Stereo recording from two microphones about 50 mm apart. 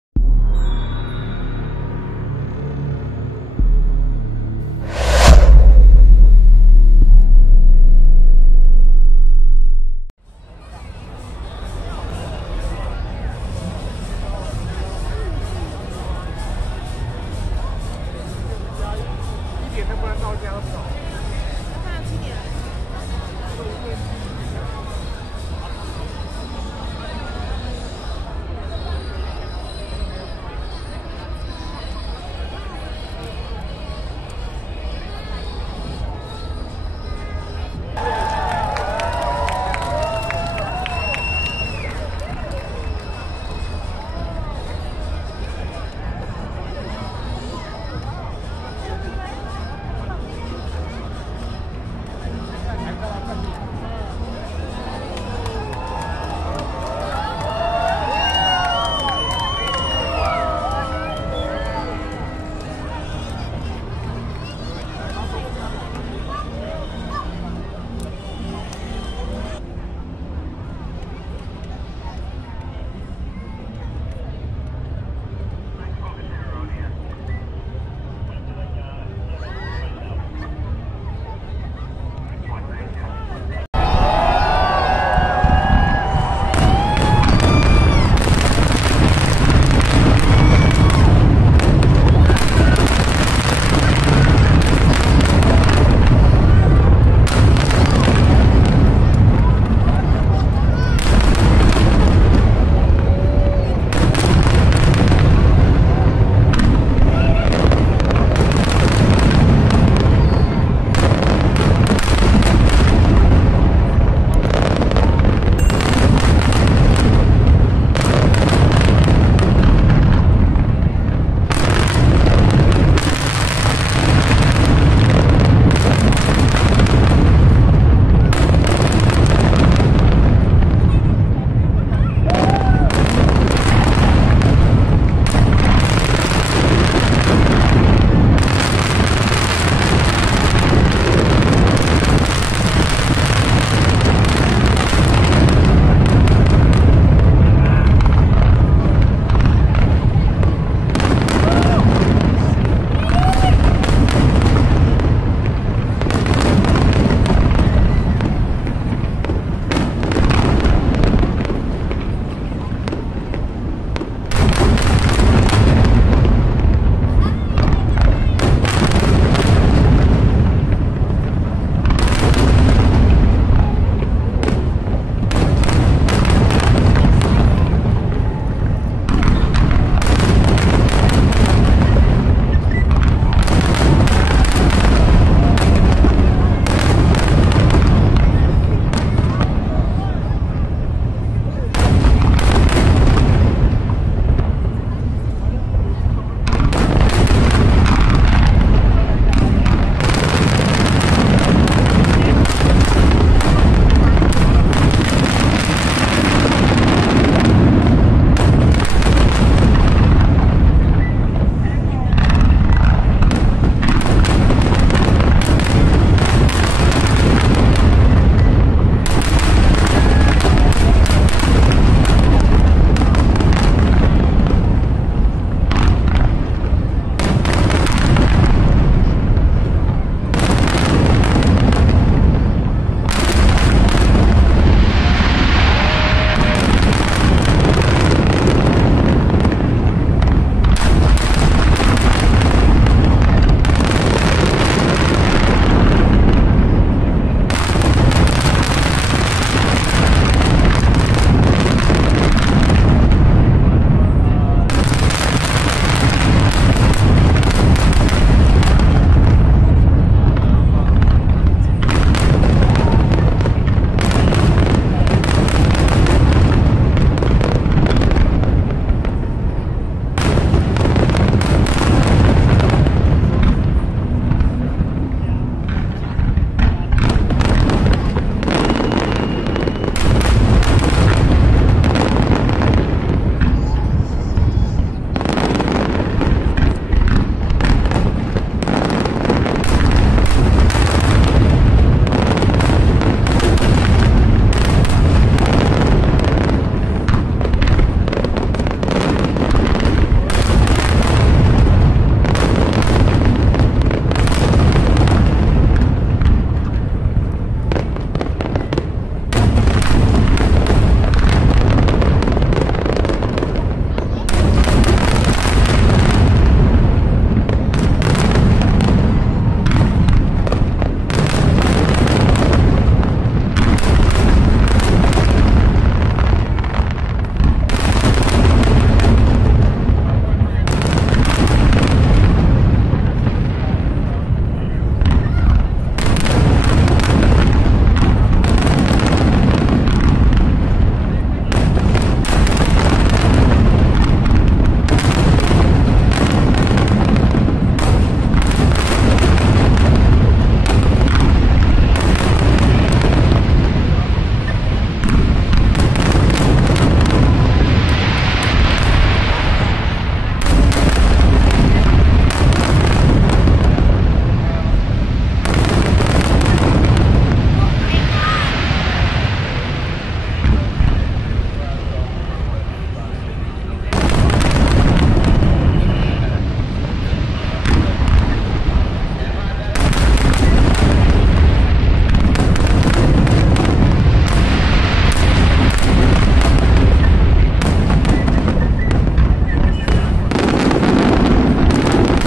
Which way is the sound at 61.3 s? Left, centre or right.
Centre.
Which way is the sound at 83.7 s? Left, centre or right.
Left.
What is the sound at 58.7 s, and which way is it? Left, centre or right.
Crowd, left.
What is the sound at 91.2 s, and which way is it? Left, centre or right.
Artillery fire, centre.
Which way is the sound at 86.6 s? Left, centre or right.
Left.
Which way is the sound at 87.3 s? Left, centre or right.
Left.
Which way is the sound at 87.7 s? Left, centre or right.
Left.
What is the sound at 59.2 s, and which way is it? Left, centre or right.
Crowd, left.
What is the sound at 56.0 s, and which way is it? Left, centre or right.
Run, left.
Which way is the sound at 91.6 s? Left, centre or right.
Left.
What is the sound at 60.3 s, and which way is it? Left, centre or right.
Music, left.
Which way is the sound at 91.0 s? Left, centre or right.
Left.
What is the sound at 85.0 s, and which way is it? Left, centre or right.
Run, centre.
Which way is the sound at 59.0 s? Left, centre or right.
Left.